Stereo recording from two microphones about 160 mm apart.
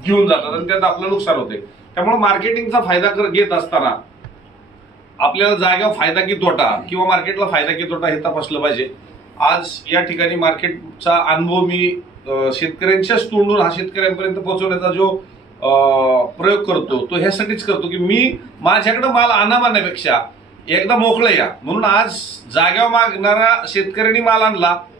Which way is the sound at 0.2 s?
25° left (ahead or behind).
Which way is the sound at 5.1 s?
30° left (ahead or behind).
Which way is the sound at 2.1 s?
35° left (ahead or behind).